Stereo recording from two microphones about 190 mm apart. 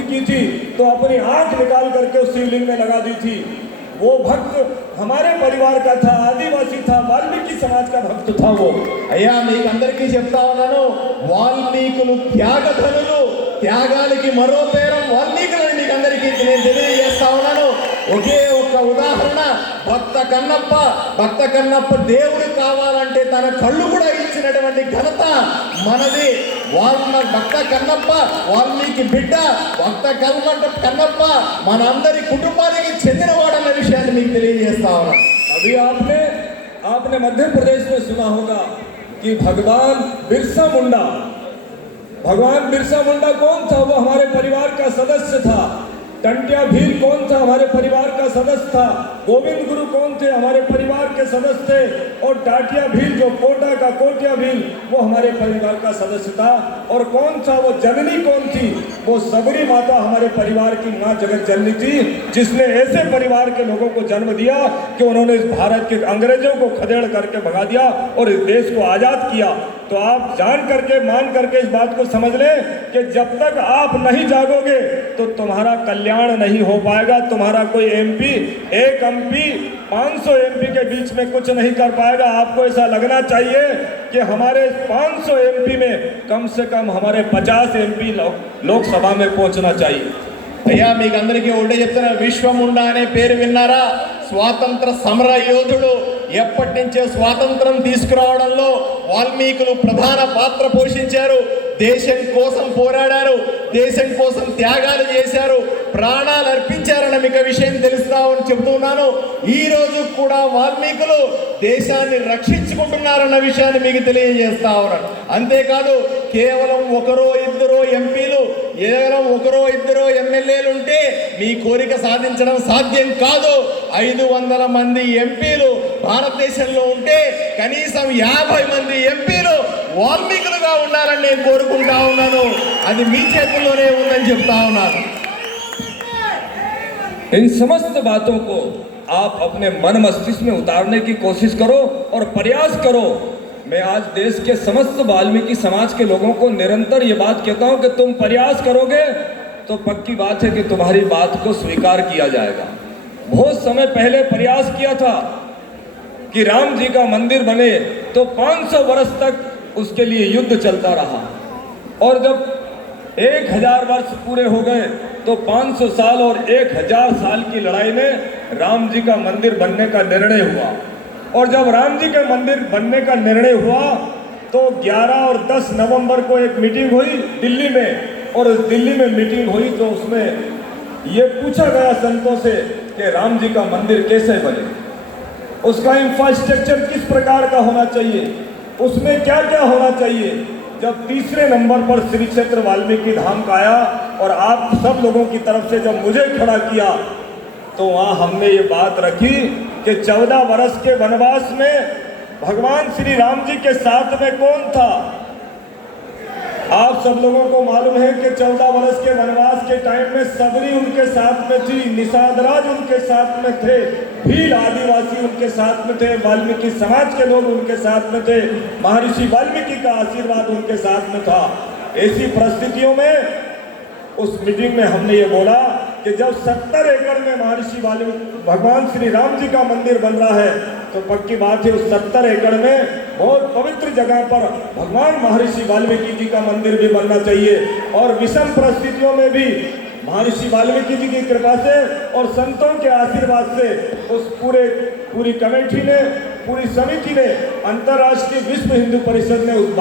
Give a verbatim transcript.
की थी तो अपनी आंख निकाल करके उस शिवलिंग में लगा दी थी। वो भक्त हमारे परिवार का था, आदिवासी था, वाल्मीकि समाज का भक्त था वो। అయ్యా మీకు అందరికీ చెప్తా ఉన్నాను, వాల్మీకులు త్యాగధనులు, త్యాగాలకి మరో పేరు వాల్మీకులని మీకు అందరికీ నేను తెలియజేస్తా ఉన్నాను। ఒకే ఒక్క ఉదాహరణ, భక్త కన్నప్ప భక్త కన్నప్ప దేవుడు కావాలంటే తన కళ్ళు కూడా ఇచ్చినటువంటి ఘనత మనది। వాళ్ళ భక్త కన్నప్ప వాల్మీకి బిడ్డ, భక్త కన్నప్ప కన్నప్ప మనందరి కుటుంబానికి చెందినవాడన్న విషయాన్ని మీకు తెలియజేస్తా ఉన్నాను। अभी आपने आपने मध्य प्रदेश में सुना होगा कि भगवान बिरसा मुंडा भगवान बिरसा मुंडा कौन था? वो हमारे परिवार का सदस्य था। टंटिया भील कौन था? हमारे परिवार का सदस्य था। गोविंद गुरु कौन थे? हमारे परिवार के सदस्य थे। और टाटिया भील जो कोटा का कोटिया भील, वो हमारे परिवार का सदस्य था। और कौन था वो जननी कौन थी? वो सबरी माता हमारे परिवार की माँ जगत जननी थी, जिसने ऐसे परिवार के लोगों को जन्म दिया कि उन्होंने इस भारत के अंग्रेजों को खदेड़ करके भगा दिया और इस देश को आज़ाद किया। तो आप जान करके मान करके इस बात को समझ लें कि जब तक आप नहीं जागोगे तो तुम्हारा कल्याण नहीं हो पाएगा। तुम्हारा कोई एमपी एक एमपी पाँच सौ एमपी के बीच में कुछ नहीं कर पाएगा। आपको ऐसा लगना चाहिए कि हमारे पाँच सौ एमपी में कम से कम हमारे पचास एमपी लोकसभा में पहुंचना चाहिए। అయ్యా మీకు అందరికీ ఒకటే చెప్తున్నా, విశ్వముండా అనే పేరు విన్నారా? స్వాతంత్ర సమర యోధుడు, ఎప్పటి నుంచో స్వాతంత్రం తీసుకురావడంలో వాల్మీకులు ప్రధాన పాత్ర పోషించారు। దేశం కోసం పోరాడారు, దేశం కోసం త్యాగాలు చేశారు, ప్రాణాలు అర్పించారని మీకు విషయం తెలుస్తామని చెబుతున్నాను। ఈ రోజు కూడా వాల్మీకులు దేశాన్ని రక్షించుకుంటున్నారన్న విషయాన్ని మీకు తెలియజేస్తా ఉన్నాను। అంతేకాదు కేవలం ఒకరో ఇద్దరో ఎంపీలు, కేవలం ఒకరో ఇద్దరో ఎమ్మెల్యేలు ఉంటే మీ కోరిక సాధించడం సాధ్యం కాదు। ఐదు వందల మంది ఎంపీలు భారతదేశంలో ఉంటే కనీసం యాభై మంది ఎంపీలు వాల్మీకులుగా ఉండాలని నేను కోరుకుంటా ఉన్నాను। అది మీ చేతుల్లోనే ఉందని చెప్తా ఉన్నాను। इन समस्त बातों को आप अपने मन मस्तिष्क में उतारने की कोशिश करो और प्रयास करो। मैं आज देश के समस्त वाल्मीकि समाज के लोगों को निरंतर ये बात कहता हूँ कि तुम प्रयास करोगे तो पक्की बात है कि तुम्हारी बात को स्वीकार किया जाएगा। बहुत समय पहले प्रयास किया था कि राम जी का मंदिर बने, तो पाँच सौ वर्ष तक उसके लिए युद्ध चलता रहा। और जब एक हजार वर्ष पूरे हो गए तो पाँच सौ साल और एक हजार साल की लड़ाई में राम जी का मंदिर बनने का निर्णय हुआ। और जब राम जी के मंदिर बनने का निर्णय हुआ तो ग्यारह और दस नवंबर को एक मीटिंग हुई दिल्ली में। और उस दिल्ली में मीटिंग हुई तो उसमें ये पूछा गया संतों से कि राम जी का मंदिर कैसे बने, उसका इंफ्रास्ट्रक्चर किस प्रकार का होना चाहिए, उसमें क्या क्या होना चाहिए। जब तीसरे नंबर पर श्री क्षेत्र वाल्मीकि धाम का आया और आप सब लोगों की तरफ से जब मुझे खड़ा किया तो वहाँ हमने ये बात रखी कि चौदह वर्ष के वनवास में भगवान श्री राम जी के साथ में कौन था। आप सब लोगों को मालूम है कि चौदह वर्ष के वनवास के टाइम में सबरी उनके साथ में थी, निषादराज उनके साथ में थे, भील आदिवासी उनके साथ में थे, वाल्मीकि समाज के लोग उनके साथ में थे, महर्षि वाल्मीकि का आशीर्वाद उनके साथ में था। ऐसी परिस्थितियों में उस मीटिंग में हमने ये बोला कि जब सत्तर एकड़ में महर्षि वाल्मीकि भगवान श्री राम जी का मंदिर बन रहा है तो पक्की बात है उस सत्तर एकड़ में बहुत पवित्र जगह पर भगवान महर्षि वाल्मीकि जी का मंदिर भी बनना चाहिए। और विषम परिस्थितियों में भी महर्षि वाल्मीकि जी की कृपा से और संतों के आशीर्वाद से उस पूरे पूरी कमेटी ने, पूरी समिति ने, अंतर्राष्ट्रीय विश्व हिंदू परिषद ने उस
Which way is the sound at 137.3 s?
55° left (ahead or behind).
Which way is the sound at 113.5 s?
55° left (ahead or behind).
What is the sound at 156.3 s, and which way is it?
A man's voice, 55° left (ahead or behind).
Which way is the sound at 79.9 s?
55° left (ahead or behind).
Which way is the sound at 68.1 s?
55° left (ahead or behind).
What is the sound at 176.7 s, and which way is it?
A man's voice, 50° left (ahead or behind).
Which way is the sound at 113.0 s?
55° left (ahead or behind).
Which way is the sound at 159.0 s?
55° left (ahead or behind).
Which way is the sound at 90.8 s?
55° left (ahead or behind).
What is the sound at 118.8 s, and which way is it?
A man's voice, 55° left (ahead or behind).